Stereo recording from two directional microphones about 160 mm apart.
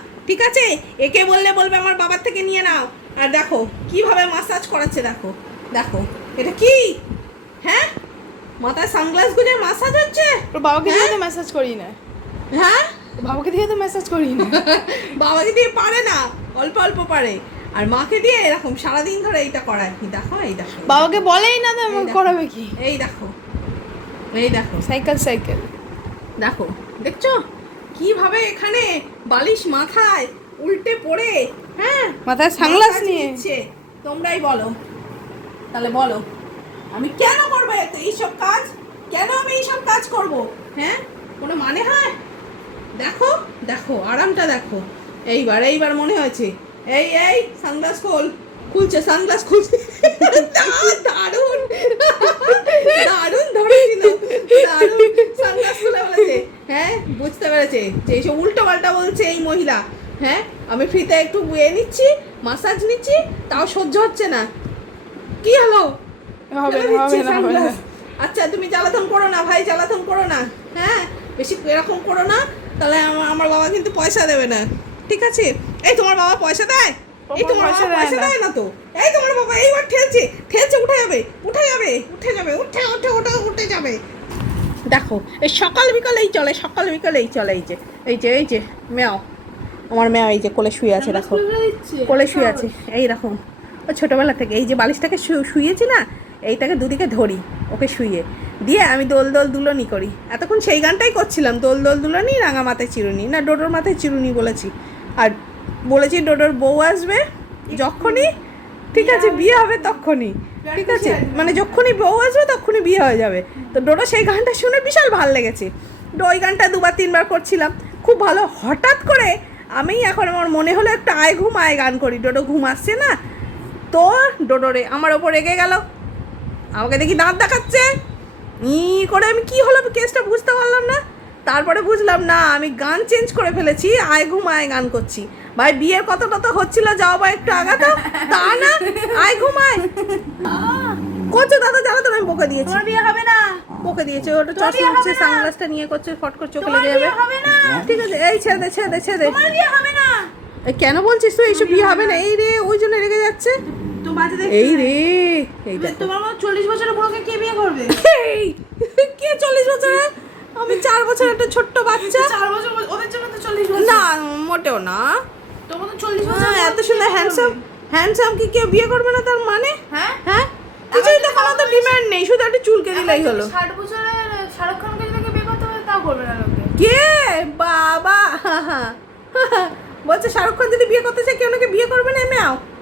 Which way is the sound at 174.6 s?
10° right (ahead or behind).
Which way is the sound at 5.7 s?
65° left (ahead or behind).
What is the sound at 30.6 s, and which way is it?
Speech, 75° left (ahead or behind).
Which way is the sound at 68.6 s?
85° left.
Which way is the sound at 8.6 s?
85° left.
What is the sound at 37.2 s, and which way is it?
A child's voice, 35° left (ahead or behind).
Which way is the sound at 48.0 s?
70° left (ahead or behind).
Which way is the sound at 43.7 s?
90° left.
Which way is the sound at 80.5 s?
55° left (ahead or behind).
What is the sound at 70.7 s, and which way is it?
A child's voice, 65° left (ahead or behind).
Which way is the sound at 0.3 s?
90° left.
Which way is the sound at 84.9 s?
25° left (ahead or behind).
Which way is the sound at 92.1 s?
15° left (ahead or behind).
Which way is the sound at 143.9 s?
20° left (ahead or behind).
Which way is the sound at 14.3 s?
90° left.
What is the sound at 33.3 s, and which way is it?
A woman's voice, 65° left (ahead or behind).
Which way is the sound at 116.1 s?
15° left (ahead or behind).